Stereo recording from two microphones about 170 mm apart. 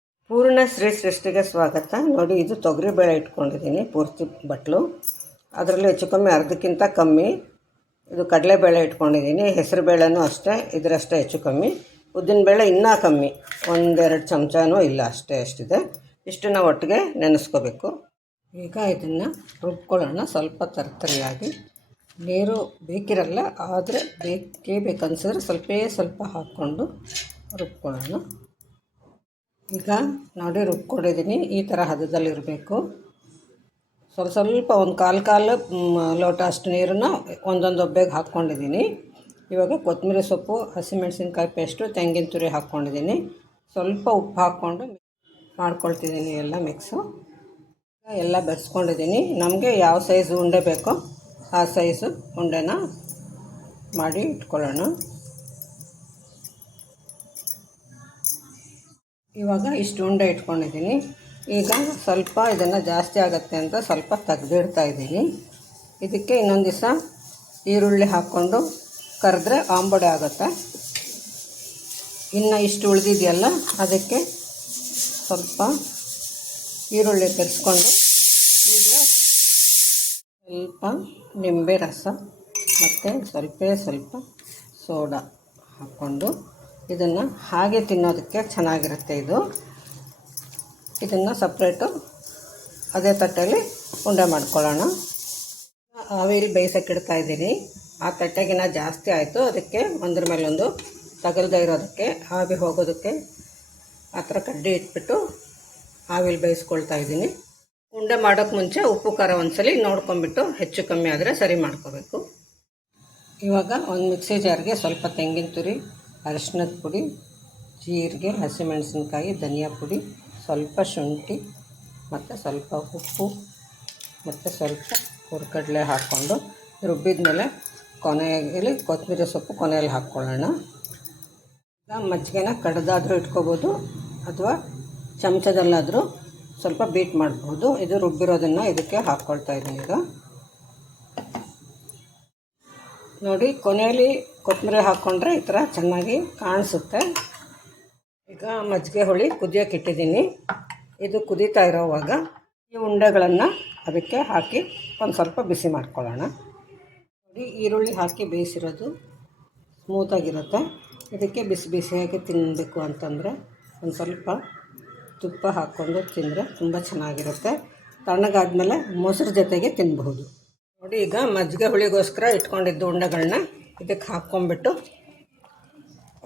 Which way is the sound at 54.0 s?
15° left (ahead or behind).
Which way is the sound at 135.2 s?
15° left (ahead or behind).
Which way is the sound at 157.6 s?
Centre (ahead or behind).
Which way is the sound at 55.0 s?
Centre (ahead or behind).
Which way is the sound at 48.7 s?
Centre (ahead or behind).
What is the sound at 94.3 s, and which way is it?
Speech, centre (ahead or behind).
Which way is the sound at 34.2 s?
Centre (ahead or behind).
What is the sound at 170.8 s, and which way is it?
Speech, 5° left (ahead or behind).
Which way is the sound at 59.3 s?
Centre (ahead or behind).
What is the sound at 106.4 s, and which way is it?
Speech, 20° left (ahead or behind).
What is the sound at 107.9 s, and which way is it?
Speech, centre (ahead or behind).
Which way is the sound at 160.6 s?
Centre (ahead or behind).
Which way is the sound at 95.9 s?
20° left (ahead or behind).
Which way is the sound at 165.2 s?
Centre (ahead or behind).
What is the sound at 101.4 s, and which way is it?
Speech, centre (ahead or behind).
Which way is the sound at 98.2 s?
15° left (ahead or behind).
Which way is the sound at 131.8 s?
10° left (ahead or behind).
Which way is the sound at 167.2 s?
Centre (ahead or behind).